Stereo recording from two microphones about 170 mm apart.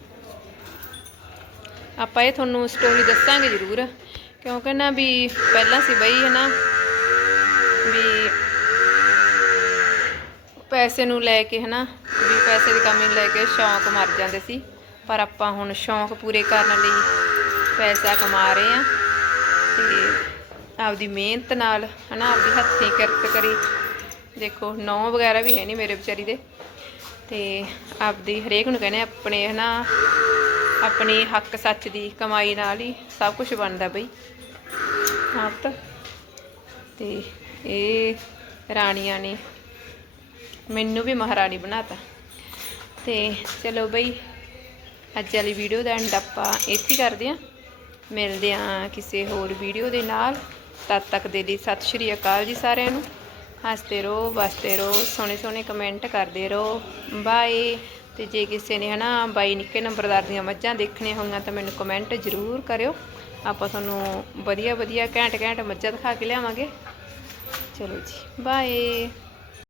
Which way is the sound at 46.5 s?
Centre (ahead or behind).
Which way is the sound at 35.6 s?
15° left (ahead or behind).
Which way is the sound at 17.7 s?
Centre (ahead or behind).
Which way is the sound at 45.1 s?
5° left (ahead or behind).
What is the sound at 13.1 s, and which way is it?
Speech, 5° right (ahead or behind).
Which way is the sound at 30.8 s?
5° right (ahead or behind).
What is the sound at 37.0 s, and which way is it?
A woman's voice, 15° left (ahead or behind).